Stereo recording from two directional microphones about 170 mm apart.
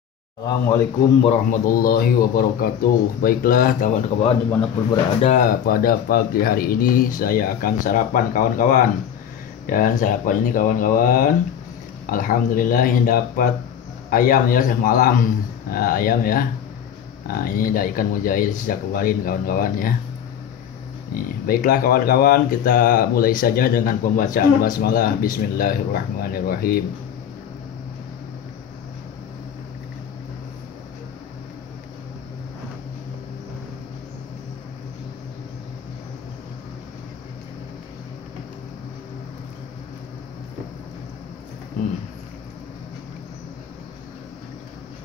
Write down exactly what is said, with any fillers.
Assalamualaikum warahmatullahi wabarakatuh. Baiklah kawan-kawan dimanapun berada, pada pagi hari ini saya akan sarapan kawan-kawan. Dan sarapan ini kawan-kawan, alhamdulillah ini dapat ayam ya semalam. Nah, ayam ya. Nah, ini ada ikan mujair sejak kemarin kawan-kawan ya. Nih, baiklah kawan-kawan, kita mulai saja dengan pembacaan basmalah. Bismillahirrahmanirrahim. Hmm.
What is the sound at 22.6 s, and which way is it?
Speech, 55° left (ahead or behind).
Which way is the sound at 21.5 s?
55° left (ahead or behind).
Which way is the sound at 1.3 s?
55° left (ahead or behind).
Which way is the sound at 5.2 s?
50° left (ahead or behind).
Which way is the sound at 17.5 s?
55° left (ahead or behind).